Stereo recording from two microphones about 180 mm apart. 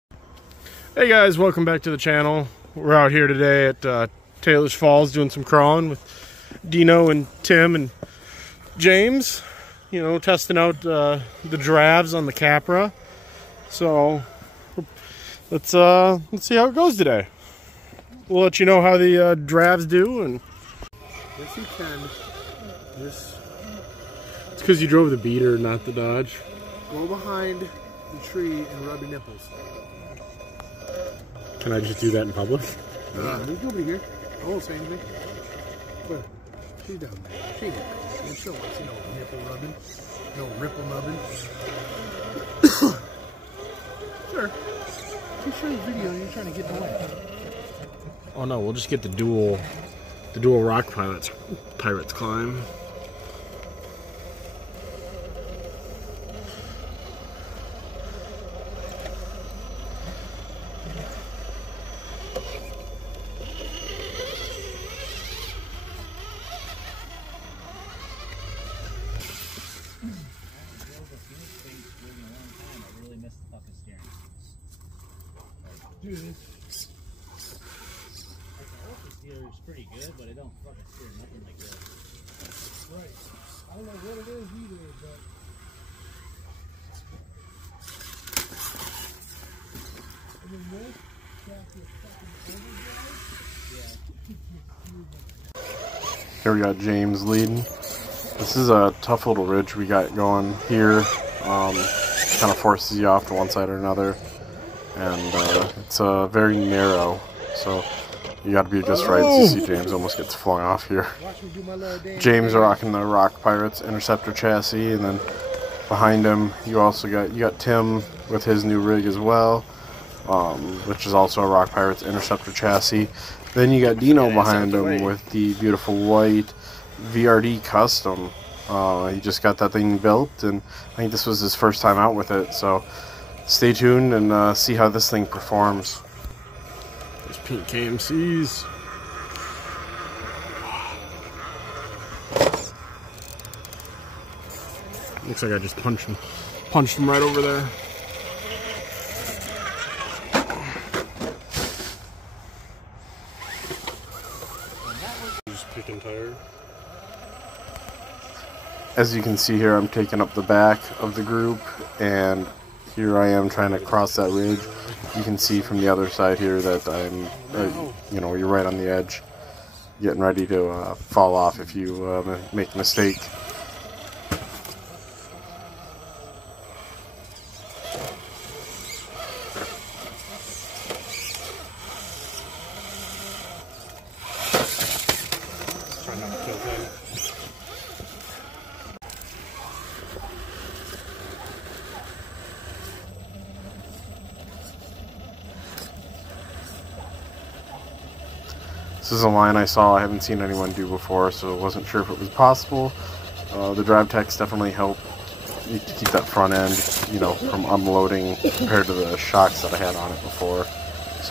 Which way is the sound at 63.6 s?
30° right (ahead or behind).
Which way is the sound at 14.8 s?
10° right (ahead or behind).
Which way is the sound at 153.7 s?
25° left (ahead or behind).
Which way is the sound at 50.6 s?
Centre (ahead or behind).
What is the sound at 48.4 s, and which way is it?
Speech, centre (ahead or behind).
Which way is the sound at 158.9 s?
Centre (ahead or behind).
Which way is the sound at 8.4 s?
10° right (ahead or behind).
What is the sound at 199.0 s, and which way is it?
Speech, centre (ahead or behind).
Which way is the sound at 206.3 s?
Centre (ahead or behind).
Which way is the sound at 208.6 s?
5° right (ahead or behind).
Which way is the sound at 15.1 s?
15° right (ahead or behind).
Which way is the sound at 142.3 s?
35° right (ahead or behind).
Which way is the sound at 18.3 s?
10° right (ahead or behind).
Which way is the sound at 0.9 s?
Centre (ahead or behind).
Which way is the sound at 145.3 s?
25° left (ahead or behind).